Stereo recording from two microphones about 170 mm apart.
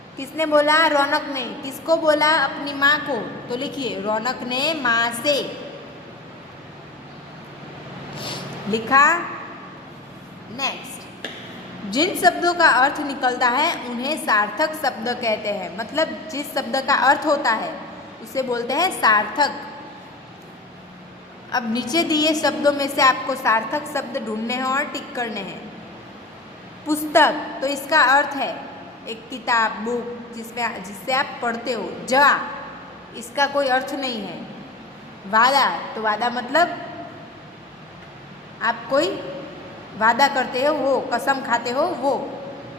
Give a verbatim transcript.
किसने बोला? रौनक ने। किसको बोला? अपनी माँ को। तो लिखिए रौनक ने माँ से। लिखा। नेक्स्ट, जिन शब्दों का अर्थ निकलता है उन्हें सार्थक शब्द कहते हैं। मतलब जिस शब्द का अर्थ होता है उसे बोलते हैं सार्थक। अब नीचे दिए शब्दों में से आपको सार्थक शब्द ढूंढने हैं और टिक करने हैं। पुस्तक, तो इसका अर्थ है एक किताब, बुक जिसमें जिससे आप पढ़ते हो। जा, इसका कोई अर्थ नहीं है। वादा, तो वादा मतलब आप कोई वादा करते हो, वो कसम खाते हो वो।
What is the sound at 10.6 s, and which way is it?
A woman's voice, 20° left (ahead or behind).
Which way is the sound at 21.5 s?
25° left (ahead or behind).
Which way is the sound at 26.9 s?
15° left (ahead or behind).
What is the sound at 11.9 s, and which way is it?
A woman's voice, 25° left (ahead or behind).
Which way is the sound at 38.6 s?
20° left (ahead or behind).